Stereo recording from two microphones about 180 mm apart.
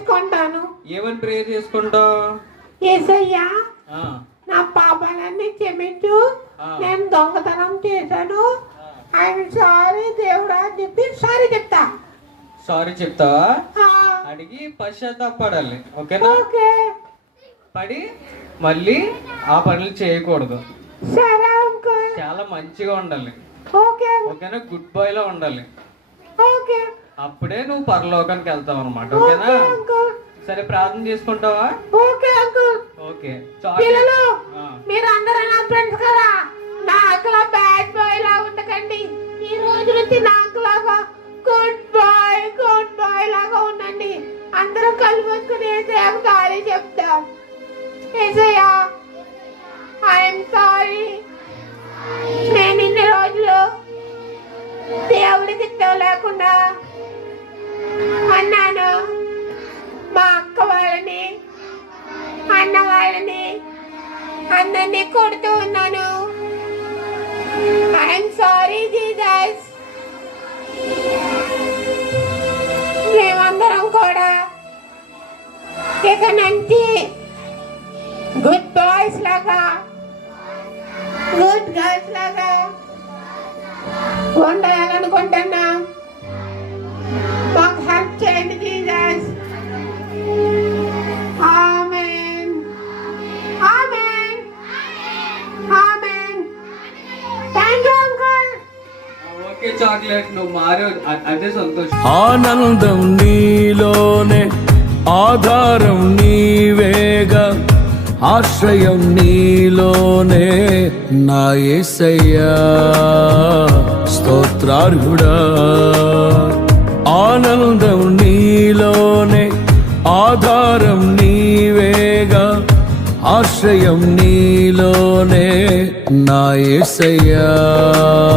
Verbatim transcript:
చేసుకుంటాను. ఏమని ప్రేయర్ చేసుకుంటావు? యేసయ్యా నా పాపాలన్నీ క్షమించు, నేను దొంగతనం చేశాను, ఐఎమ్ సారీ దేవుడా అని చెప్పి సారీ చెప్తా. సారీ చెప్తావా? అడిగి పశ్చాత్తాపడాలి. ఓకేనా? ఓకే. పడి మళ్ళీ ఆ పనులు చేయకూడదు. సరే అంకుల్. చాలా మంచిగా ఉండాలి. ఓకే. ఓకేనా? గుడ్ బాయ్ లా ఉండాలి. ఓకే. అప్పుడే నువ్వు పరలోకానికి వెళ్తావు అన్నమాట. ఓకేనా? సరే ప్రార్థన చేసుకుంటావా? Okay uncle. ఓకే. పిల్లలు మీరు అందరూ నా ఫ్రెండ్స్ కదా, నా అక్కలా బ్యాడ్ బాయ్ లా ఉండకండి. ఈ రోజు నుంచి నా అక్కలాగా గుడ్ బాయ్ గుడ్ బాయ్ లాగా ఉండండి. అందరూ కళ్ళు మూసుకుని ఏసయ్య సారీ చెప్తాం. ఏసయ్య ఐఎమ్ సారీ, నేను ఇన్ని రోజులు దేవుడి చిత్తం లేకుండా అన్నాను. మా అక్క వాళ్ళని అన్న వాళ్ళని అందరినీ కొడుతూ ఉన్నాను. I'm sorry Jesus. మేమందరం కూడా ఇక నుంచి గుడ్ బాయ్స్ లాగా గుడ్ గర్ల్స్ లాగా ఉండాలనుకుంటున్నాం. మాకు హెల్ప్ చేయండి Jesus. Amen amen amen. Thank you uncle. Okay chocolate, నువ్వు మారు, అదే సంతోషం. ఆనందం నీలోనే, ఆధారం నీవేగా, ఆశ్రయం నీలోనే నా యేసయ్యా. స్తోత్రార్హుడా. ఆనందం నీలోనే, ఆధారం నీవేగా, ఆశ్రయం నీలోనే నా యేసయ్యా.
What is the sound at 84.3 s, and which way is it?
Music, 60° right (ahead or behind).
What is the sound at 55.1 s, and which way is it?
A child's voice, 60° right (ahead or behind).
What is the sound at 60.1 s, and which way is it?
A child's voice, 60° right (ahead or behind).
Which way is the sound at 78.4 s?
50° right (ahead or behind).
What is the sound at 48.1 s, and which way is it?
A child's voice, 60° right (ahead or behind).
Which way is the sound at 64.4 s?
50° right (ahead or behind).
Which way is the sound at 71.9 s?
50° right (ahead or behind).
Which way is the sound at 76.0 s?
50° right (ahead or behind).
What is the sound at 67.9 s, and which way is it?
Music, 50° right (ahead or behind).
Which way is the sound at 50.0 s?
60° right (ahead or behind).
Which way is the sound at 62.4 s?
60° right (ahead or behind).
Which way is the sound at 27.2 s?
60° right (ahead or behind).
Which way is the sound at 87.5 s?
55° right (ahead or behind).